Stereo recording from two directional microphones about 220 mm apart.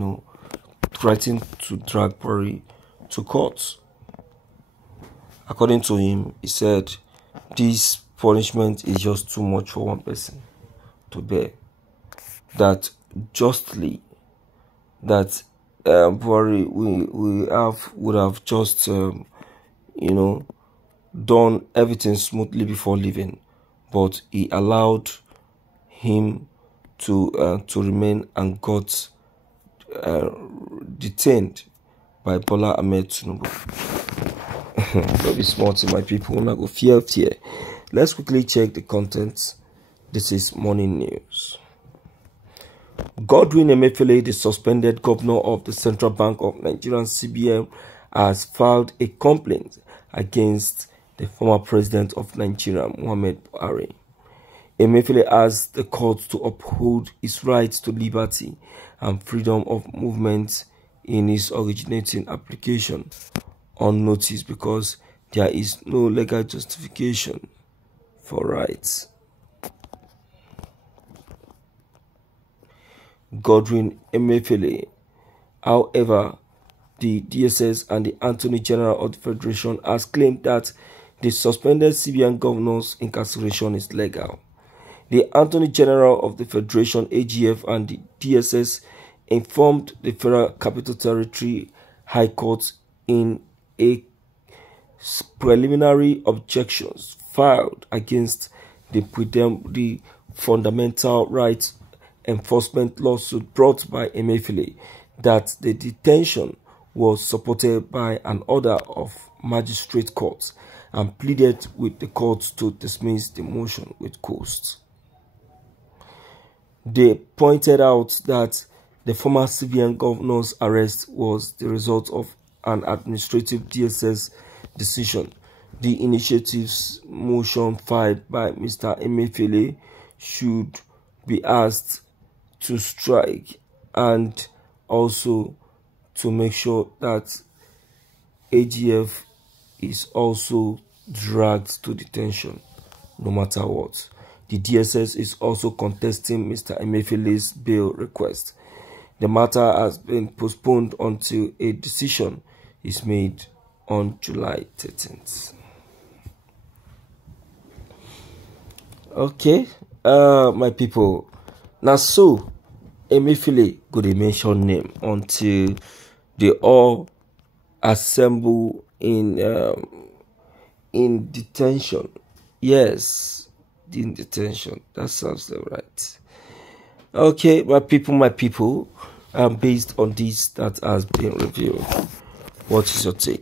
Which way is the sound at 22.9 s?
5° right (ahead or behind).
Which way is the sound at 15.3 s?
Centre (ahead or behind).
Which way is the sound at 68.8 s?
15° left (ahead or behind).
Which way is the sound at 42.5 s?
10° right (ahead or behind).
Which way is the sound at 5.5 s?
Centre (ahead or behind).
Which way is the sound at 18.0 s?
Centre (ahead or behind).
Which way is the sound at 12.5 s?
5° right (ahead or behind).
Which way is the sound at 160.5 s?
15° right (ahead or behind).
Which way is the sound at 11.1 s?
5° left (ahead or behind).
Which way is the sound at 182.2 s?
10° right (ahead or behind).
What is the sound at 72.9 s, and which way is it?
Speech, centre (ahead or behind).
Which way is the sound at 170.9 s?
5° left (ahead or behind).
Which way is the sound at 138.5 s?
10° right (ahead or behind).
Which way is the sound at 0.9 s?
5° right (ahead or behind).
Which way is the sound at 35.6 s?
5° right (ahead or behind).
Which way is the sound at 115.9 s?
10° right (ahead or behind).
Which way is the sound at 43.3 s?
10° right (ahead or behind).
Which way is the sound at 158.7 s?
10° right (ahead or behind).